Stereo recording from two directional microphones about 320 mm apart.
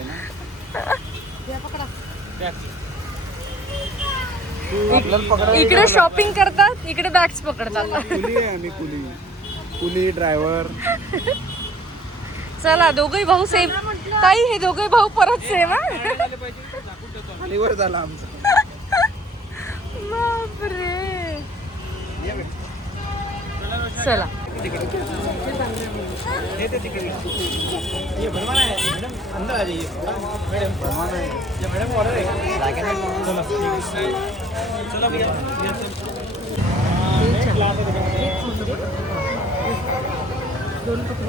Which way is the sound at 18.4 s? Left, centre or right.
Centre.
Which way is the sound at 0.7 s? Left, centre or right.
Centre.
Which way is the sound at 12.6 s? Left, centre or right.
Centre.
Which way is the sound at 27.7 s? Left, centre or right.
Centre.